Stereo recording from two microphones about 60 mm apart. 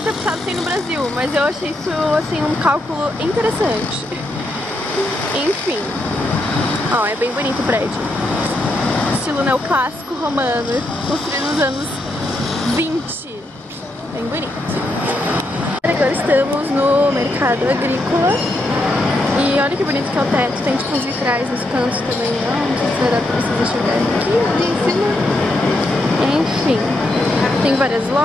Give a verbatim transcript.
deputados tem no Brasil, mas eu achei isso assim um cálculo interessante. Enfim, ó, é bem bonito o prédio. Estilo neoclássico romano, construído nos anos vinte. Bem bonito. Agora estamos no mercado agrícola. E olha que bonito que é o teto. Tem tipo uns vitrais nos cantos também. Não, não sei se vai dar pra vocês enxergarem aqui, ali em cima. Enfim, tem várias lojas.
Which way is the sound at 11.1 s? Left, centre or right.
Centre.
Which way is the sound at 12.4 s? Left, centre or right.
Centre.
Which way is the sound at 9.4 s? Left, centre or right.
Right.